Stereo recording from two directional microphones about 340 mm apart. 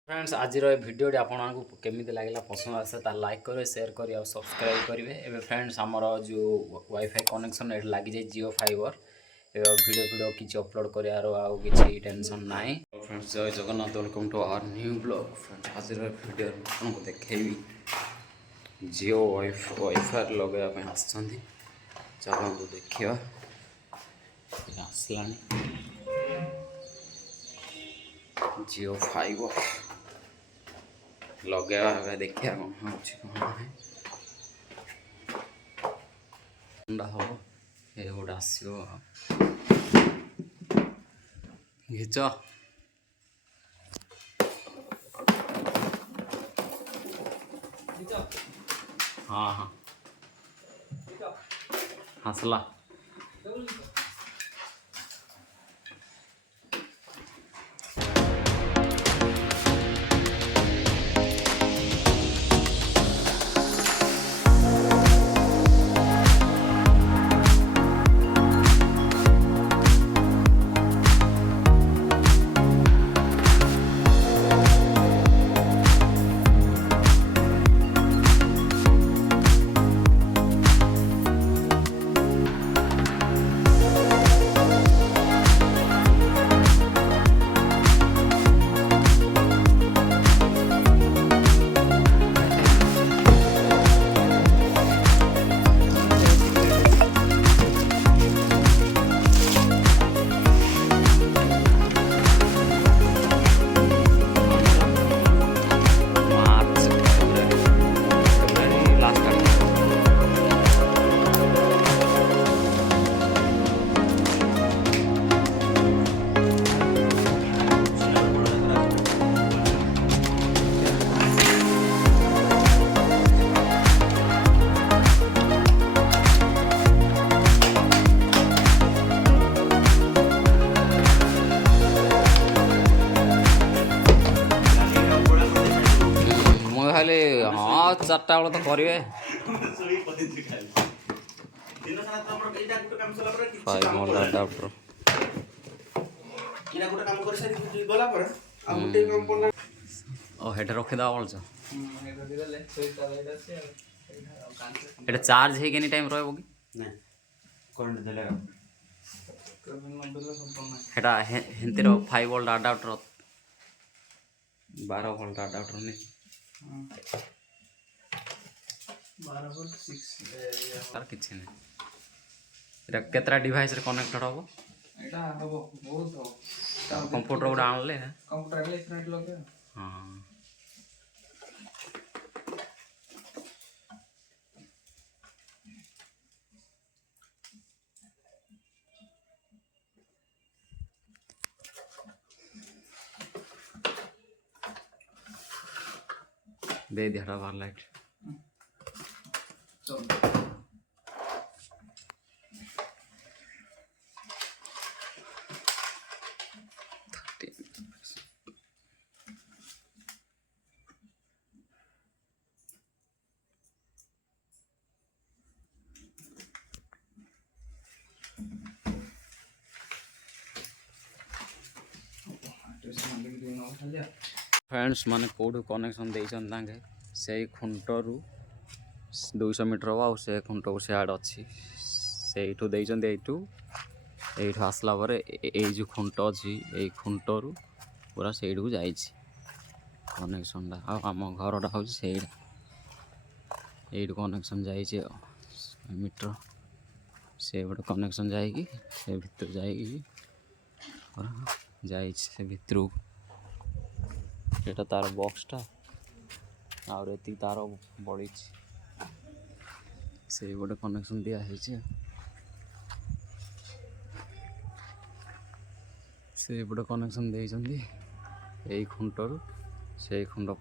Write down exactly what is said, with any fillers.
Friends आज भिडियोटी आपको केमी लगे पसंद आसे तार लाइक करेंगे शेयर करेंगे और सब्सक्राइब करेंगे। एवं फ्रेंड्स आमर जो वाईफाई कनेक्शन ये लगी जाए जियो फाइबर एवं वीडियो वीडियो किसी अपलोड करार आउ कि टेंशन ना। फ्रेंड्स जय Jagannath welcome to our new blog. Friends आज भिडियो आपको देखेबी जियो वाईफाई वाईफाई लगाइए आसछन्ती चलते देखा आसला जियो फाइबर लगे देखिए कौन कौन है ठंडा हम ये गोटे आसो घिच हाँ हाँ हसला हाँ चार्टा बेल तो करेंगे रखीद चार्ज है एनी टाइम रही कि फाइव वोल्ट अडाप्टर बारह वोल्ट अडाप्टर नहीं बारह वोल्ट सिक्स तार किछि नै एटा केतरा डिवाइस रे कनेक्टेड होबो एटा होबो बहुत हो कंप्यूटर उडा आनले कंप्यूटर ले इथनेट लगे हां दे दिया बार लाइट फ्रेंड्स माने कौटू कनेक्शन देते से खुंटरू दुई सौ मीटर हम से खुंट को सियाड़ अच्छी से यू ये आसला जो खुंट अच्छी ये खुंटरू पूरा से जाइए कनेक्शन आम घरटा हूँ से कनेक्शन जाइए मीटर से गोटे कनेक्शन जाइए से भीतर जाइए से भीतर ये तार बॉक्सटा और ये तार बड़ी से गोटे कनेक्शन दिया है से गोटे कनेक्शन देइछन्ती एई खुंटरू से खुंट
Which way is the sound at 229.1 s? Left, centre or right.
Centre.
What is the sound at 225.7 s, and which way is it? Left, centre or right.
Speech, centre.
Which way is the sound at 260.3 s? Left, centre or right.
Centre.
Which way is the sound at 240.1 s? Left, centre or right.
Centre.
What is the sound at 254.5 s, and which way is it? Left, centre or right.
Speech, centre.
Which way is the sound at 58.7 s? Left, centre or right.
Centre.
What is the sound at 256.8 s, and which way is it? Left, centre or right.
Speech, centre.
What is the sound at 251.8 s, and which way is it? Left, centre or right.
Speech, centre.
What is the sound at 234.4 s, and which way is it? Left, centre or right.
Speech, centre.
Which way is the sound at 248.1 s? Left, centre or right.
Centre.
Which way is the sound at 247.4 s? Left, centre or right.
Centre.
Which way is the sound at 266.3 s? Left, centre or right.
Centre.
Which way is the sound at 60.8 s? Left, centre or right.
Centre.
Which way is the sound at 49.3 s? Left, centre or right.
Centre.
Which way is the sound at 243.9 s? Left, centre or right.
Centre.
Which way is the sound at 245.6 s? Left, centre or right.
Centre.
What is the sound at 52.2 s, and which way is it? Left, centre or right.
Speech, centre.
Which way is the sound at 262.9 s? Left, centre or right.
Centre.